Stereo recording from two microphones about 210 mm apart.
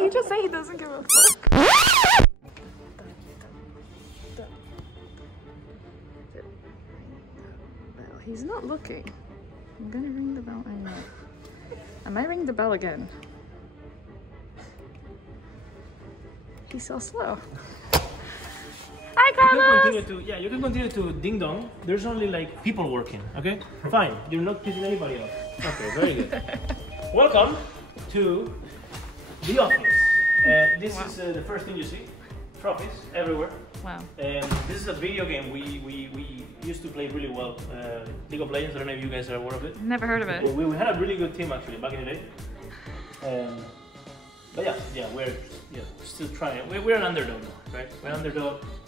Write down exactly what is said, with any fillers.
He just said he doesn't give a fuck. He's not looking. I'm gonna ring the bell anyway. I might ring the bell again. He's so slow. Hi, Carlos! You can continue to, yeah, you can continue to ding dong. There's only like people working, okay? Fine, you're not pissing anybody off. Okay, very good. Welcome to the office. Uh, this wow. is uh, the first thing you see. Trophies everywhere. Wow. Um, this is a video game we, we, we used to play really well. Uh, League of Legends, I don't know if you guys are aware of it. Never heard of it. We, we had a really good team actually back in the day. Um, but yeah, yeah, we're yeah, still trying. We're, we're an underdog now, right? We're an underdog.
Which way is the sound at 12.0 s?
15° left (ahead or behind).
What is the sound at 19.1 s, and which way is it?
A man's voice, 5° left (ahead or behind).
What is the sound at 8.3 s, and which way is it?
Speech, 15° left (ahead or behind).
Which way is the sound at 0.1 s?
5° left (ahead or behind).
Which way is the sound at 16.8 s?
15° left (ahead or behind).